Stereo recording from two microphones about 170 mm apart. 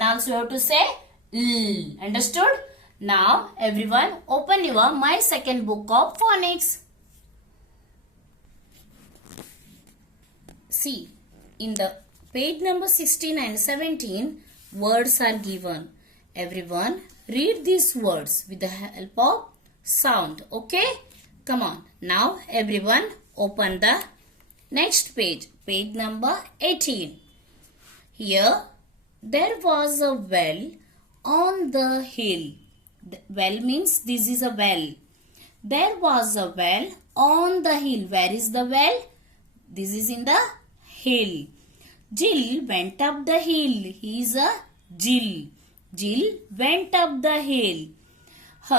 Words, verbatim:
Now also you have to say L. Understood? Now everyone open your my second book of phonics. See, in the page number sixteen and seventeen, words are given. Everyone read these words with the help of sound. Okay? Come on. Now everyone open the next page. Page number eighteen. Here there was a well on the hill. The well means this is a well. There was a well on the hill. Where is the well? This is in the hill. Jill went up the hill. He is a Jill. Jill went up the hill. Her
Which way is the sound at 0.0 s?
35° right (ahead or behind).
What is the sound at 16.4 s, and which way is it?
A woman's voice, 55° right (ahead or behind).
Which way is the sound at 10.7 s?
60° right (ahead or behind).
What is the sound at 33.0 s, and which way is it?
Speech, 45° right (ahead or behind).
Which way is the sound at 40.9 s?
45° right (ahead or behind).